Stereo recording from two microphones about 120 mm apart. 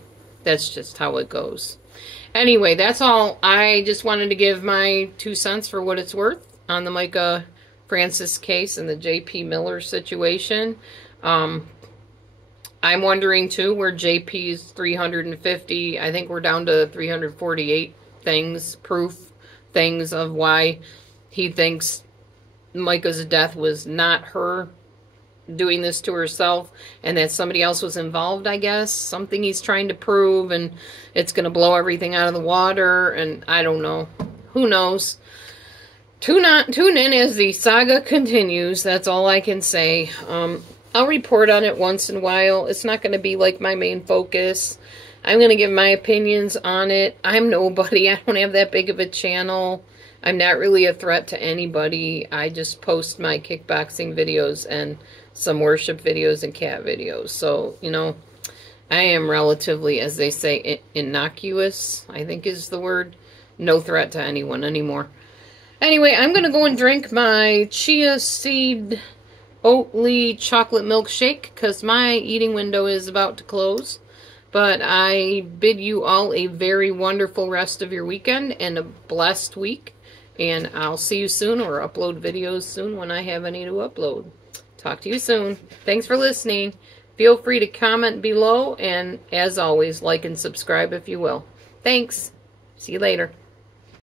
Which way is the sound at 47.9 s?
45° right (ahead or behind).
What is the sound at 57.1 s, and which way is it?
Speech, 10° left (ahead or behind).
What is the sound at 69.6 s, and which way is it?
Speech, 5° left (ahead or behind).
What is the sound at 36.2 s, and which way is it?
Speech, 10° left (ahead or behind).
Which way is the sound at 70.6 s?
5° left (ahead or behind).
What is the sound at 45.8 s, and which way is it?
Speech, 45° right (ahead or behind).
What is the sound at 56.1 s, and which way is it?
Speech, 45° right (ahead or behind).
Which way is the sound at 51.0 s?
10° left (ahead or behind).